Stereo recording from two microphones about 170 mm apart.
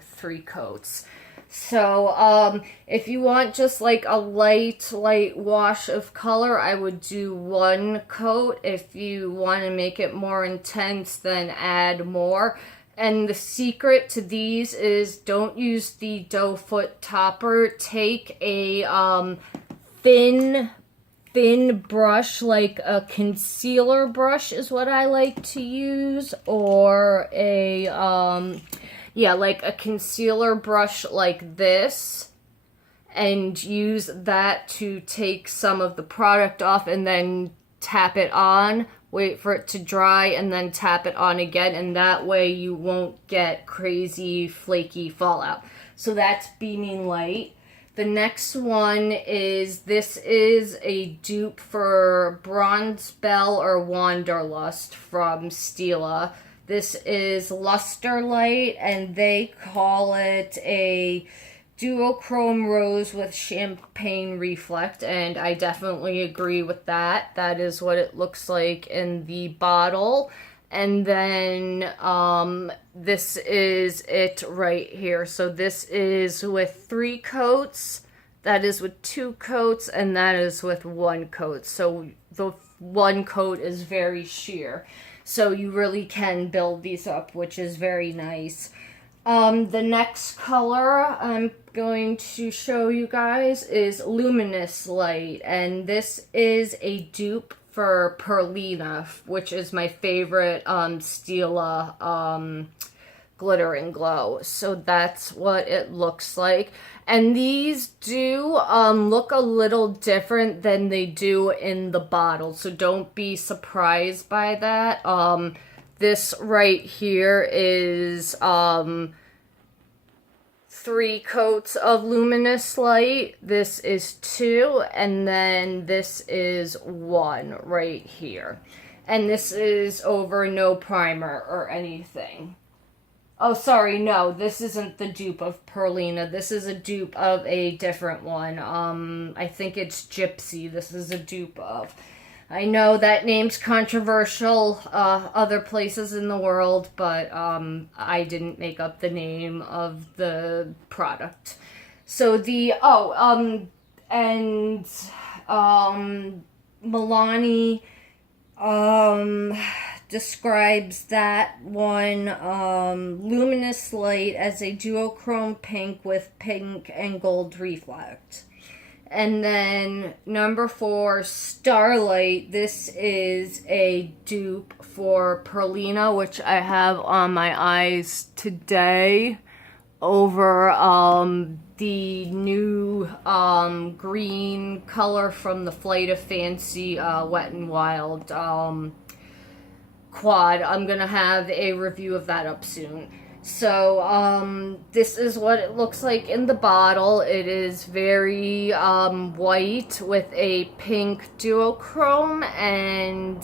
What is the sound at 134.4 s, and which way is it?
Speech, 45° left (ahead or behind).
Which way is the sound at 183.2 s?
Centre (ahead or behind).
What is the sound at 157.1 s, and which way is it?
Speech, 65° right (ahead or behind).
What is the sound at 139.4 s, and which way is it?
Speech, centre (ahead or behind).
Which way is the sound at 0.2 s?
15° left (ahead or behind).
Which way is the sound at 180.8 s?
15° right (ahead or behind).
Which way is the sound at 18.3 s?
10° right (ahead or behind).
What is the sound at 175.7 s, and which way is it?
Speech, 5° right (ahead or behind).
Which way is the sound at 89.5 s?
40° left (ahead or behind).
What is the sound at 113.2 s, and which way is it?
Speech, 5° right (ahead or behind).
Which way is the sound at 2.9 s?
5° right (ahead or behind).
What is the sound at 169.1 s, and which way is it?
Speech, 5° right (ahead or behind).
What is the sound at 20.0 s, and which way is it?
Speech, 30° right (ahead or behind).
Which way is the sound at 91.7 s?
5° right (ahead or behind).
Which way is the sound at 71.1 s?
55° left (ahead or behind).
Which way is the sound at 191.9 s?
5° right (ahead or behind).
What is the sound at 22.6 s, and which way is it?
Speech, 30° right (ahead or behind).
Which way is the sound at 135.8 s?
5° right (ahead or behind).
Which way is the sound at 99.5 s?
10° right (ahead or behind).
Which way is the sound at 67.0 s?
5° left (ahead or behind).